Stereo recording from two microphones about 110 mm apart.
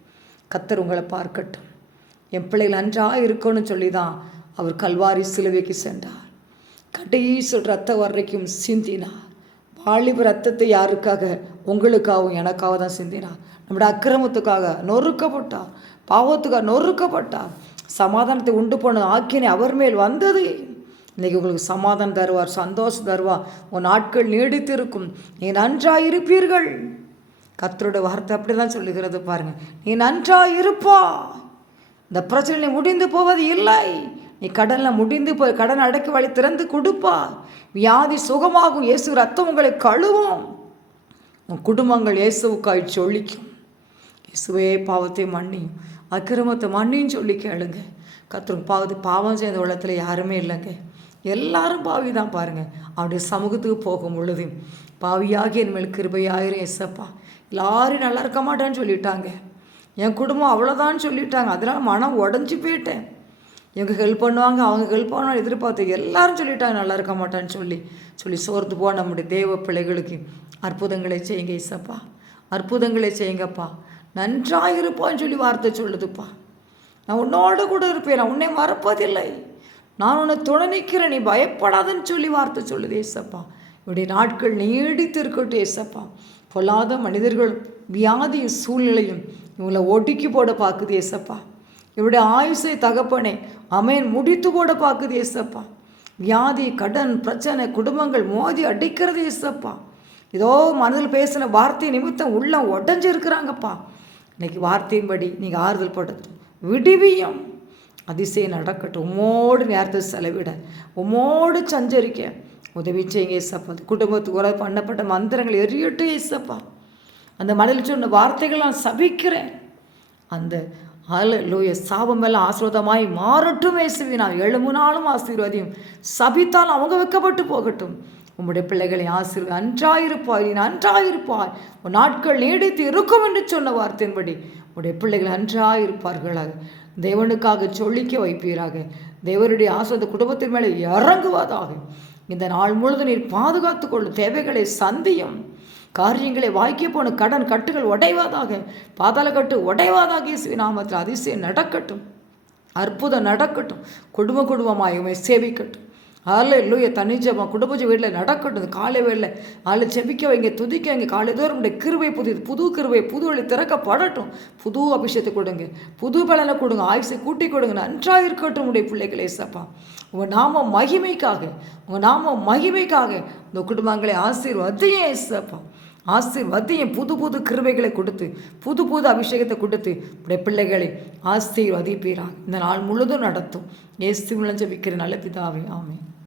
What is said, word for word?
கர்த்தர் உங்களை பார்க்கட்டும். என் பிள்ளைகள் நன்றாக இருக்கணும்னு சொல்லி தான் அவர் கல்வாரி சிலுவைக்கு சென்றார். கடைசி ரத்தம் வரைக்கும் சிந்தினார். வாலிப ரத்தத்தை யாருக்காக? உங்களுக்காகவும் எனக்காக தான் சிந்தினார். நம்முடைய அக்கிரமத்துக்காக நொறுக்கப்பட்டார், பாவத்துக்காக நொறுக்கப்பட்டார். சமாதானத்தை உண்டு போன ஆக்கினை அவர் மேல் வந்தது. இன்றைக்கி உங்களுக்கு சமாதானம் தருவார், சந்தோஷம் தருவார். உன் நாட்கள் நீடித்து இருக்கும். நீ நன்றாக இருப்பீர்கள். கர்த்தருடைய வார்த்தை அப்படி தான் சொல்லுகிறது பாருங்கள். நீ நன்றாக இருப்பா. இந்த பிரச்சனை முடிந்து போவது இல்லை. நீ கடனில் முடிந்து போய் கடன் அடக்கி வழி திறந்து கொடுப்பா. வியாதி சுகமாகும். இயேசு ரத்தம் உங்களை கழுவும். உன் குடும்பங்கள் இயேசுவுக்காய் சொல்லிக்கும். இயேசுவே பாவத்தை மன்னியும், அக்கிரமத்தை மன்னியும் சொல்லி கேளுங்க. கர்த்தர் பாவத்தை பாவம் செய்த உலகத்தில் யாருமே இல்லைங்க. எல்லாரும் பாவி தான் பாருங்கள். அவருடைய சமூகத்துக்கு போகும் பொழுது பாவியாகி என் மேல் கிருபையாயிரம் எசப்பா. எல்லாரும் நல்லா இருக்க மாட்டான்னு சொல்லிட்டாங்க. என் குடும்பம் அவ்வளோதான் சொல்லிட்டாங்க. அதனால் மனம் உடஞ்சி போயிட்டேன். இவங்க ஹெல்ப் பண்ணுவாங்க, அவங்க ஹெல்ப் பண்ணுவாங்க எதிர்பார்த்து எல்லாரும் சொல்லிட்டாங்க நல்லா இருக்க மாட்டான்னு சொல்லி சொல்லி சோர்ந்து போக நம்முடைய தேவ பிள்ளைகளுக்கு அற்புதங்களை செய்யுங்க இசப்பா. அற்புதங்களை செய்யுங்கப்பா. நன்றாக இருப்பான்னு சொல்லி வார்த்தை சொல்லுதுப்பா. நான் உன்னோட கூட இருப்பேன், நான் உன்னை மறப்பதில்லை, நான் உன்னை துணை நிற்கிறேன், நீ பயப்படாதுன்னு சொல்லி வார்த்தை சொல்லுது ஏசப்பா. இப்படி நாட்கள் நீடித்து இருக்கட்டும் ஏசப்பா. பொல்லாத மனிதர்கள் வியாதியும் சூழ்நிலையும் இவங்களை ஒடுக்கி போட பார்க்குது ஏசப்பா. இவருடைய ஆயுசை தகப்பனே அமேன் முடித்து போட பார்க்குது ஏசப்பா. வியாதி, கடன், பிரச்சனை, குடும்பங்கள் மோதி அடிக்கிறது ஏசப்பா. ஏதோ மனதில் பேசின வார்த்தை நிமித்தம் உள்ள உடஞ்சி இருக்கிறாங்கப்பா. இன்னைக்கு வார்த்தையின்படி நீங்கள் ஆறுதல் படுத்து விடுவியும். அதிசயம் நடக்கட்டும். உம்மோடு நேரத்தை செலவிட, உம்மோடு சஞ்சரிக்க உதவி செய்யுங்க ஏசப்பா. குடும்பத்துக்கு உறவு பண்ணப்பட்ட மந்திரங்கள் எரியட்டும் ஏசப்பா. அந்த மலையில் சொன்ன வார்த்தைகள் நான் சபிக்கிறேன். அந்த ஹல்லேலூய சாபமெல்லாம் ஆசீர்வாதமாய் மாறட்டும் இயேசுவே. நான் எழும்பு நாளும் ஆசீர்வாதியும் சபித்தால் அவங்க வைக்கப்பட்டு போகட்டும். உம்முடைய பிள்ளைகளை ஆசீர்வாதி. அன்றாயிருப்பாய், நீ அன்றாயிருப்பாய், உன் நாட்கள் நீடித்து இருக்கும் என்று சொன்ன வார்த்தையின்படி உடைய பிள்ளைகள் அன்றாயிருப்பார்களாக. தேவனுக்காக சொல்லிக்க வைப்பீராக. தேவனுடைய ஆசீர்வாத குடும்பத்தின் மேலே இறங்குவதாக. இந்த நாள் முழுவதும் நீர் பாதுகாத்து கொள்ளும். தேவைகளை சந்தியும். காரியங்களை வாய்க்க போன கடன் கட்டுகள் உடைவதாக, பாதாள கட்டு உடைவதாக. இயேசுவின் நாமத்தில் அதிசயம் நடக்கட்டும், அற்புதம் நடக்கட்டும். குடும்ப குடும்பமாய் உம்மை சேவிக்கட்டும். ஹல்லேலூயா. தனிஜமா குடும்ப வீட்டில் நடக்கட்டும். காலை வேளையில் அதில் செபிக்க வைங்க, துதிக்க வைங்க. காலை தோறும் உடைய கிருபை புது புது கிருபை புது வழி திறக்கப்படட்டும். புது அபிஷேகத்தை கொடுங்க, புது பலனை கொடுங்க, ஆயுசை கூட்டி கொடுங்க. நன்றாக இருக்கட்டும் உடைய பிள்ளைகளே சப்பா. உங்கள் நாம மகிமைக்காக, உங்கள் நாம மகிமைக்காக இந்த குடும்பங்களை ஆசீர்வதியே சப்பா. ஆசீர்வதியும். புது புது கிருபைகளை கொடுத்து, புது புது அபிஷேகத்தை கொடுத்து உடைய பிள்ளைகளை ஆசீர்வதிப்பீராக. இந்த நாள் முழுதும் நடத்தும். இயேசுவின் மூலம் ஜெபிக்கிற நல்ல பிதாவே, ஆமென்.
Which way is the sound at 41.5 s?
30° right (ahead or behind).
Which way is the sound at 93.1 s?
35° right (ahead or behind).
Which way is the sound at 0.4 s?
30° right (ahead or behind).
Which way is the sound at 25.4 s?
35° right (ahead or behind).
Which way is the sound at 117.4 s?
40° right (ahead or behind).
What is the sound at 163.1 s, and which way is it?
A woman's voice, 30° right (ahead or behind).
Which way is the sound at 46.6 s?
25° right (ahead or behind).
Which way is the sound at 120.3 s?
35° right (ahead or behind).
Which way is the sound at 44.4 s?
30° right (ahead or behind).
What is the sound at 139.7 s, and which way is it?
A woman's voice, 35° right (ahead or behind).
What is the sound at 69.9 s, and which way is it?
A woman's voice, 30° right (ahead or behind).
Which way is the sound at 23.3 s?
30° right (ahead or behind).